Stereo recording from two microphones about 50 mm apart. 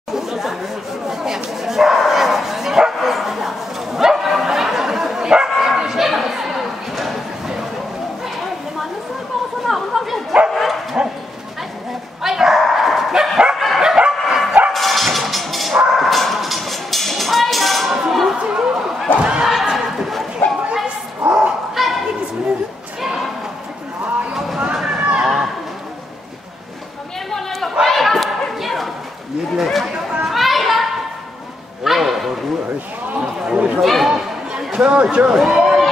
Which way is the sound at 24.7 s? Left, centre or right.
Centre.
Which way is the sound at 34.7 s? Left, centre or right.
Centre.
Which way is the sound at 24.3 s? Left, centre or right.
Centre.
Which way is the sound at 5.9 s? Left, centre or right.
Centre.